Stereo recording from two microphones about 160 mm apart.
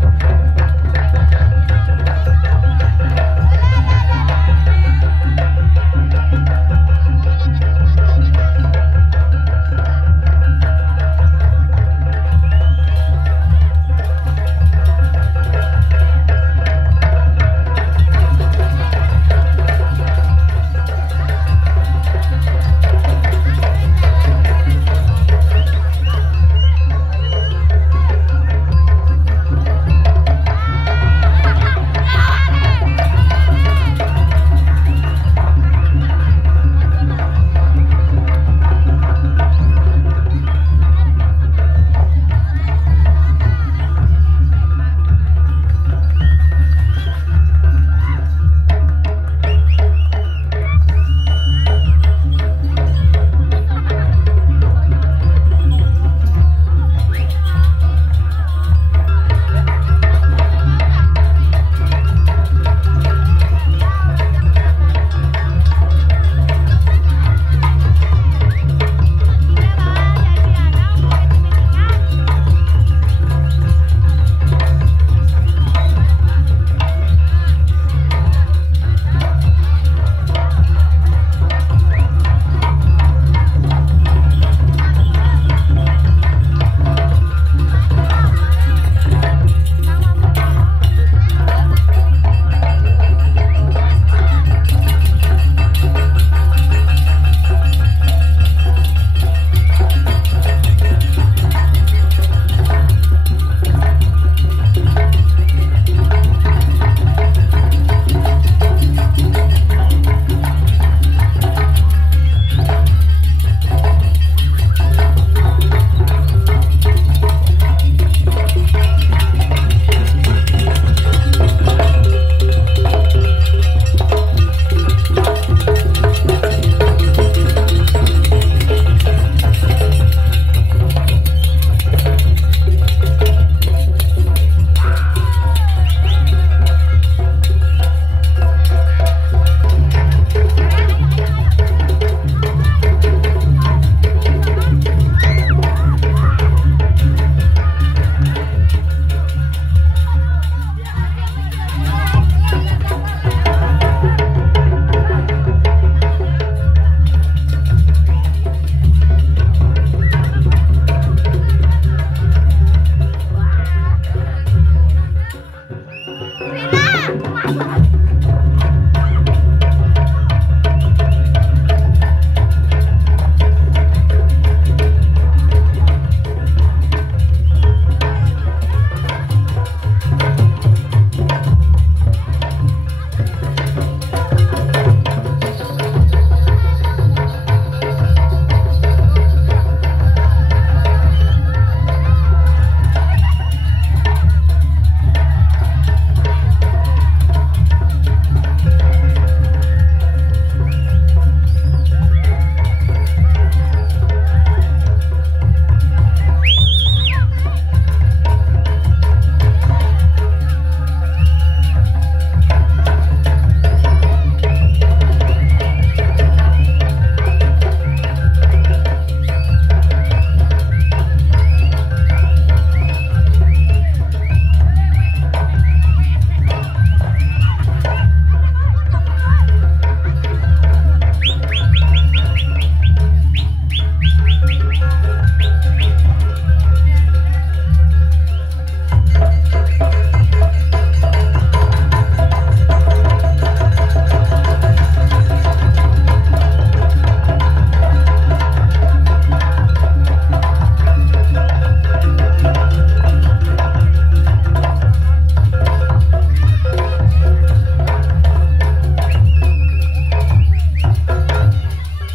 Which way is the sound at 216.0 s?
50° right (ahead or behind).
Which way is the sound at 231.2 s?
10° left (ahead or behind).